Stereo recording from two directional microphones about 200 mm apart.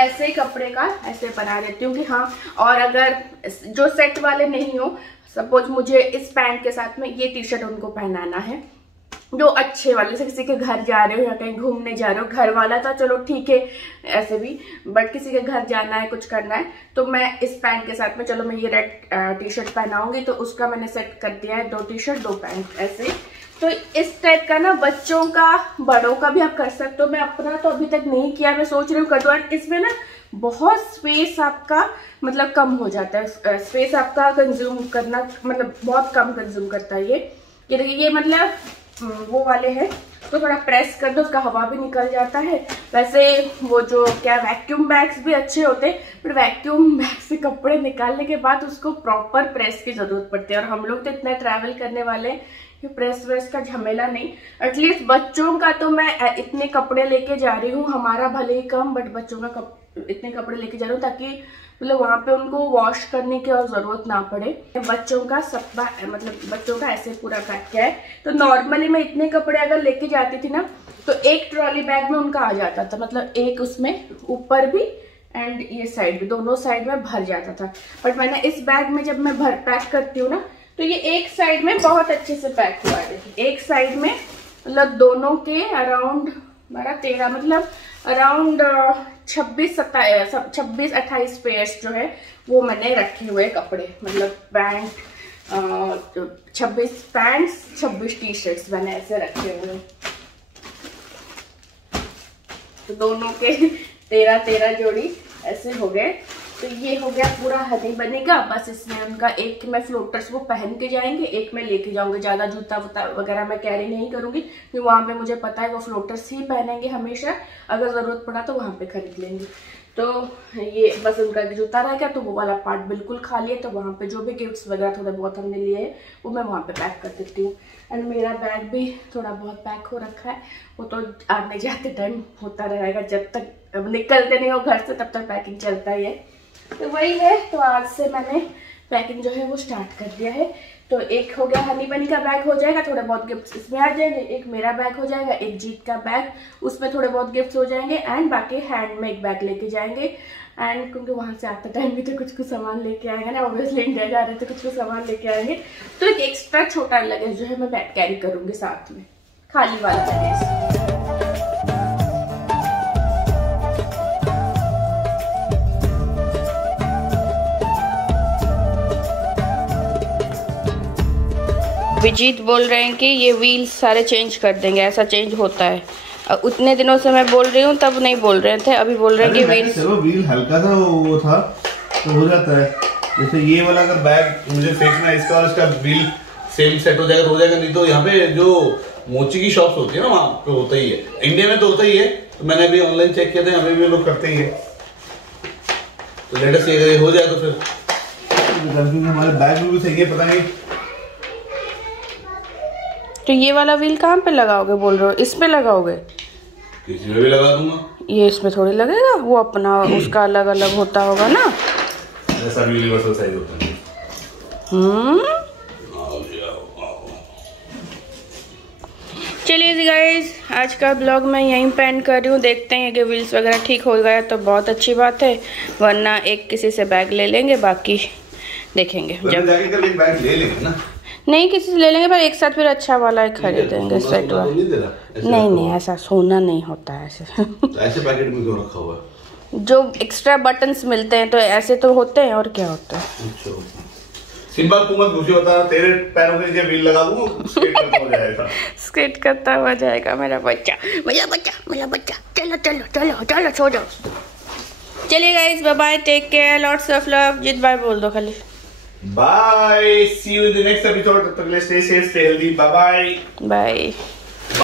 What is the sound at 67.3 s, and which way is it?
Speech, 10° left (ahead or behind).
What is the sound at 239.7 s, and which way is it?
A woman's voice, 5° left (ahead or behind).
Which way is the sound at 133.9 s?
15° left (ahead or behind).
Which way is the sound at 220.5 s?
5° left (ahead or behind).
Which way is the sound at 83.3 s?
10° left (ahead or behind).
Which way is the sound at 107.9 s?
15° left (ahead or behind).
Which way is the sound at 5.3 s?
10° left (ahead or behind).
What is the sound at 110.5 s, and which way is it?
A woman's voice, 20° left (ahead or behind).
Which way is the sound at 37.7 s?
20° left (ahead or behind).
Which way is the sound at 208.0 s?
5° left (ahead or behind).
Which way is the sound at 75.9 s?
15° left (ahead or behind).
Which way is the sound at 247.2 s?
5° left (ahead or behind).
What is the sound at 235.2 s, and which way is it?
A woman's voice, 5° left (ahead or behind).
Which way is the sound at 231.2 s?
Centre (ahead or behind).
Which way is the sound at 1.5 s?
15° left (ahead or behind).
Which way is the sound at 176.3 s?
5° left (ahead or behind).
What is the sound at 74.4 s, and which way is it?
Speech, 15° left (ahead or behind).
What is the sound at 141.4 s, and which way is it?
A woman's voice, 10° left (ahead or behind).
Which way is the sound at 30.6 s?
15° left (ahead or behind).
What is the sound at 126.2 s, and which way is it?
Speech, 15° left (ahead or behind).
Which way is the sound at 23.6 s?
5° left (ahead or behind).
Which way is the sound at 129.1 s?
20° left (ahead or behind).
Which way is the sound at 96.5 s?
20° left (ahead or behind).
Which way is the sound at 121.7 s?
15° left (ahead or behind).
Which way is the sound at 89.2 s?
20° left (ahead or behind).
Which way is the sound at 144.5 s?
15° left (ahead or behind).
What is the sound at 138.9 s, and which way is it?
A woman's voice, 20° left (ahead or behind).